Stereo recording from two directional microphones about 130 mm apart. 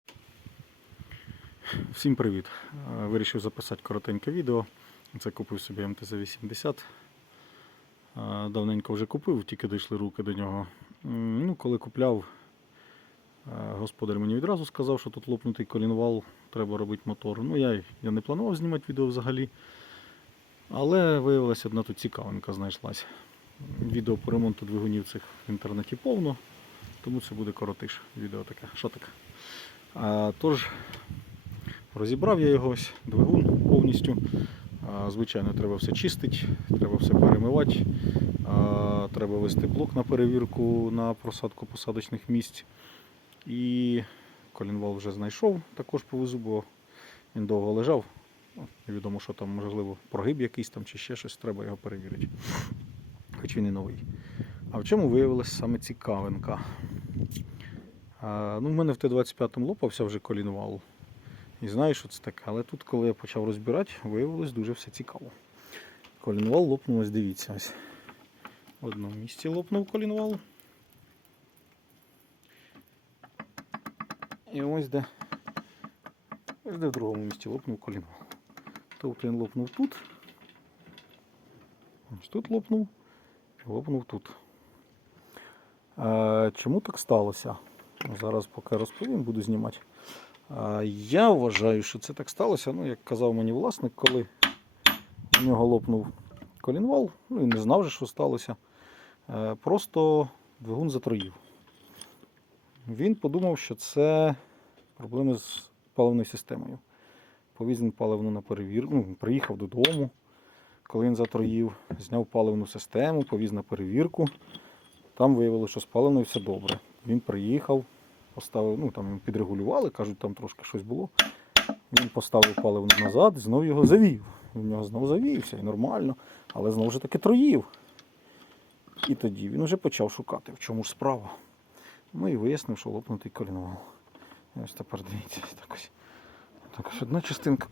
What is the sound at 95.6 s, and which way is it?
Speech, 15° right (ahead or behind).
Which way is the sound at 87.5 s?
40° right (ahead or behind).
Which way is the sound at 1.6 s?
20° left (ahead or behind).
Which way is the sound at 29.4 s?
5° left (ahead or behind).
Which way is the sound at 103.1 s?
10° right (ahead or behind).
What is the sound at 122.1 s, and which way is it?
Speech, 15° right (ahead or behind).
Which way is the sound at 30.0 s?
20° left (ahead or behind).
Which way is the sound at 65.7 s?
15° right (ahead or behind).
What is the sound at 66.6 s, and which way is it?
Speech, 25° right (ahead or behind).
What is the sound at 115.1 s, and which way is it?
Speech, 15° right (ahead or behind).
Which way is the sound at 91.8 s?
5° right (ahead or behind).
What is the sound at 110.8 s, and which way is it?
Speech, 5° right (ahead or behind).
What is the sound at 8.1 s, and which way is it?
Speech, 30° left (ahead or behind).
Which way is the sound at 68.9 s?
5° right (ahead or behind).